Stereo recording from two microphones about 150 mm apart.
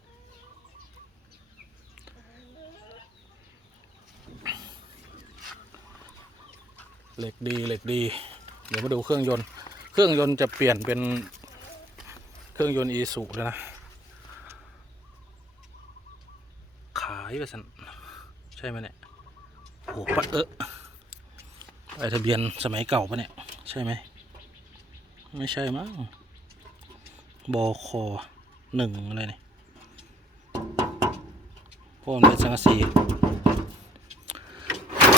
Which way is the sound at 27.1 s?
50° right (ahead or behind).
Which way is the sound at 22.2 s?
40° right (ahead or behind).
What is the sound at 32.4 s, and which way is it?
Speech, 45° right (ahead or behind).